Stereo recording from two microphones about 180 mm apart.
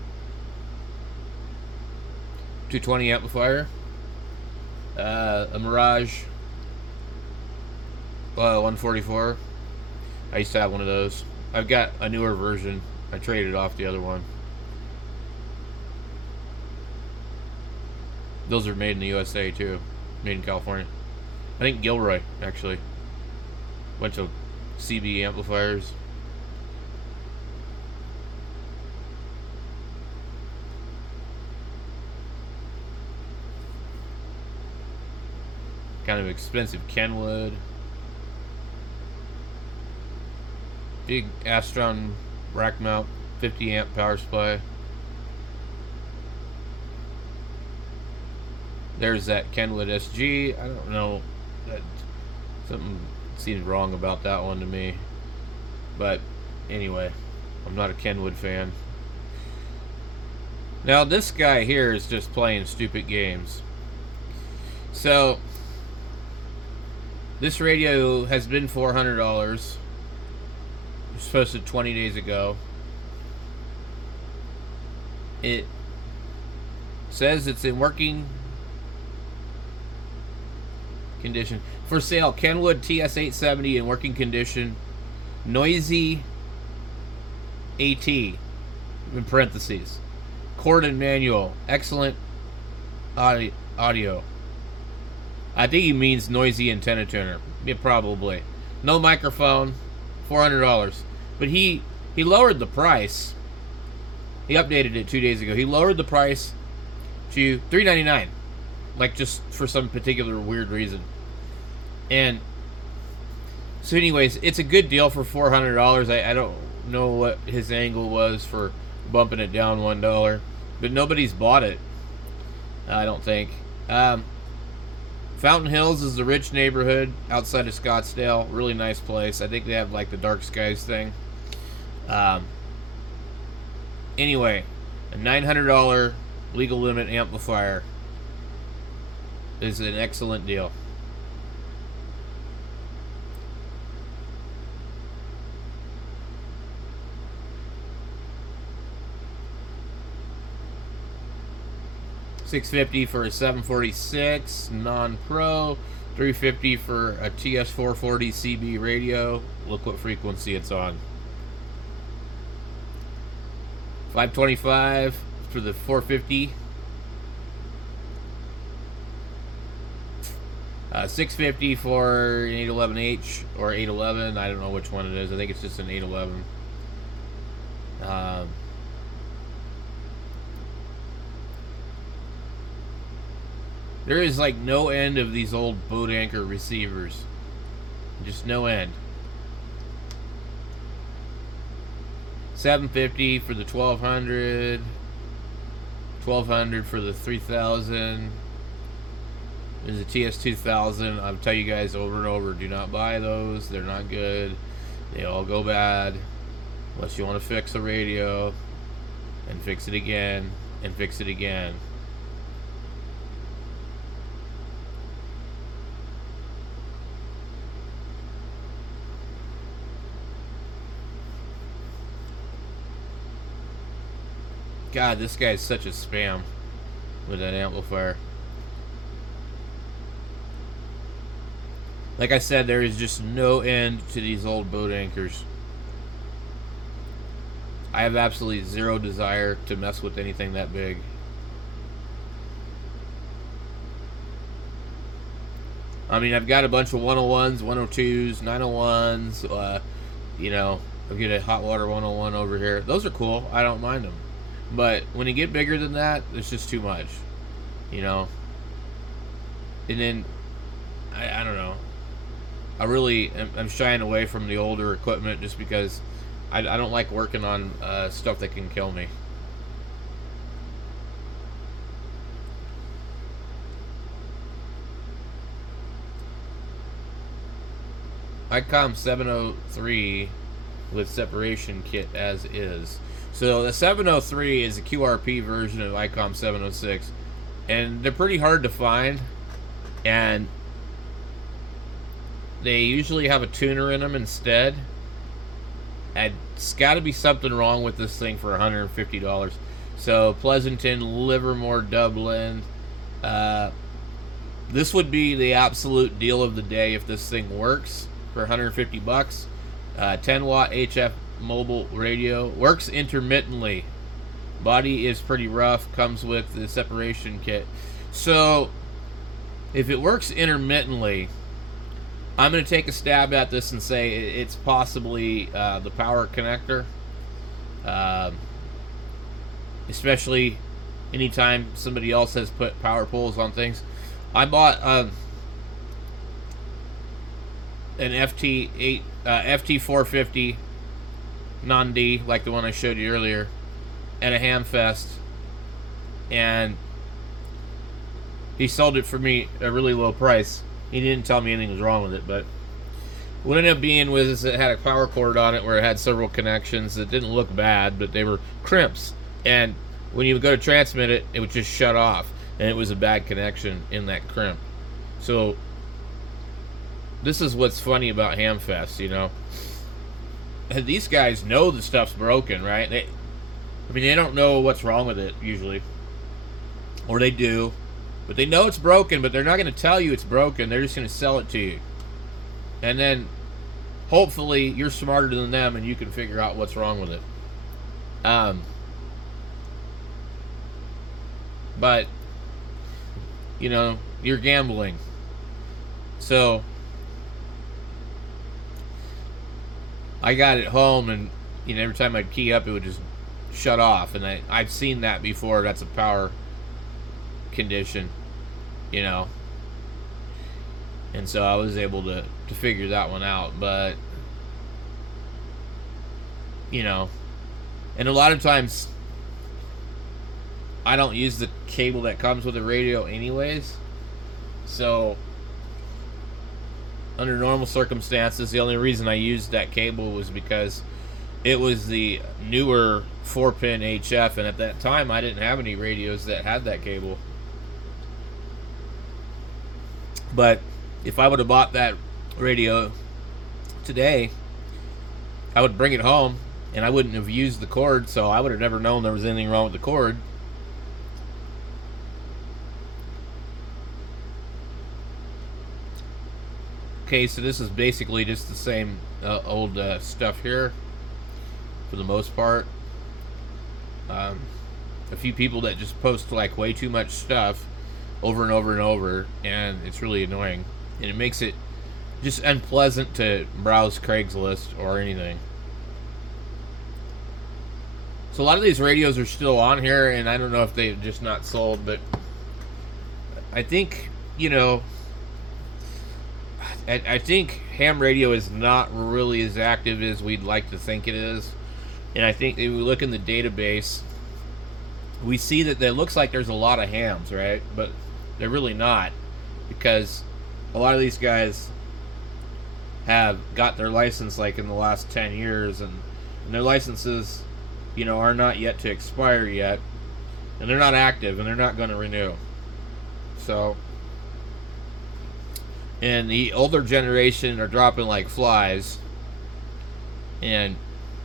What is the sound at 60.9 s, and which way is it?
Speech, 60° right (ahead or behind).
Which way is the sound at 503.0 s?
50° right (ahead or behind).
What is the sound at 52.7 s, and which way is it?
Speech, 60° right (ahead or behind).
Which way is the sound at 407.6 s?
60° right (ahead or behind).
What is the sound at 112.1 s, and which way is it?
Speech, 60° right (ahead or behind).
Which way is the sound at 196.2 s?
60° right (ahead or behind).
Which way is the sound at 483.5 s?
55° right (ahead or behind).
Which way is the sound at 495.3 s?
55° right (ahead or behind).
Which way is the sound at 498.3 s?
55° right (ahead or behind).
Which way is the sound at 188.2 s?
60° right (ahead or behind).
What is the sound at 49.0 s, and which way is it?
Speech, 55° right (ahead or behind).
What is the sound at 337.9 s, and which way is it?
Speech, 60° right (ahead or behind).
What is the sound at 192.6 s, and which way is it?
Speech, 60° right (ahead or behind).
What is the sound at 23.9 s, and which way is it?
Speech, 60° right (ahead or behind).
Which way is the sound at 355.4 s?
70° right (ahead or behind).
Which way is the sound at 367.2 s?
70° right (ahead or behind).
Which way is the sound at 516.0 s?
60° right (ahead or behind).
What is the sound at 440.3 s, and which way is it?
Speech, 60° right (ahead or behind).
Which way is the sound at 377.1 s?
55° right (ahead or behind).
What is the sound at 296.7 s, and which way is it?
Speech, 65° right (ahead or behind).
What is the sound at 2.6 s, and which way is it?
Speech, 60° right (ahead or behind).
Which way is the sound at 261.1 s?
60° right (ahead or behind).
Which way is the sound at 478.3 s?
60° right (ahead or behind).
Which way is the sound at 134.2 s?
55° right (ahead or behind).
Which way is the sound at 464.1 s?
60° right (ahead or behind).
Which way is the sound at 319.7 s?
60° right (ahead or behind).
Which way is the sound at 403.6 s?
60° right (ahead or behind).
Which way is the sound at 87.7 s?
65° right (ahead or behind).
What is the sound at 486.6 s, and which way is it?
Speech, 55° right (ahead or behind).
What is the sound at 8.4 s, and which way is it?
Speech, 60° right (ahead or behind).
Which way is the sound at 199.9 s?
60° right (ahead or behind).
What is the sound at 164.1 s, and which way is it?
Speech, 60° right (ahead or behind).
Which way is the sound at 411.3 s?
60° right (ahead or behind).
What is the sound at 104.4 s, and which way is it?
Speech, 60° right (ahead or behind).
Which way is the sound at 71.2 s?
60° right (ahead or behind).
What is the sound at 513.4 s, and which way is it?
Speech, 55° right (ahead or behind).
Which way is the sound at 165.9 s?
60° right (ahead or behind).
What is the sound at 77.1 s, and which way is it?
Speech, 60° right (ahead or behind).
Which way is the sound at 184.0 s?
60° right (ahead or behind).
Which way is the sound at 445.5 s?
55° right (ahead or behind).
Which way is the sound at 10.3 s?
60° right (ahead or behind).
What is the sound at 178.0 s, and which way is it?
Speech, 55° right (ahead or behind).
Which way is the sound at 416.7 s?
60° right (ahead or behind).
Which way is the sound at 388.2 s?
65° right (ahead or behind).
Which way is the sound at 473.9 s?
60° right (ahead or behind).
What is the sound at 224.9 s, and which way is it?
Speech, 60° right (ahead or behind).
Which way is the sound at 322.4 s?
60° right (ahead or behind).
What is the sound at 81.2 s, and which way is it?
Speech, 65° right (ahead or behind).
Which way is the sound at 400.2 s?
55° right (ahead or behind).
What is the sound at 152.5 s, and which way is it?
Speech, 60° right (ahead or behind).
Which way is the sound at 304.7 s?
55° right (ahead or behind).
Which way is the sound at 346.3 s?
55° right (ahead or behind).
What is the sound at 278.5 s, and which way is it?
Speech, 55° right (ahead or behind).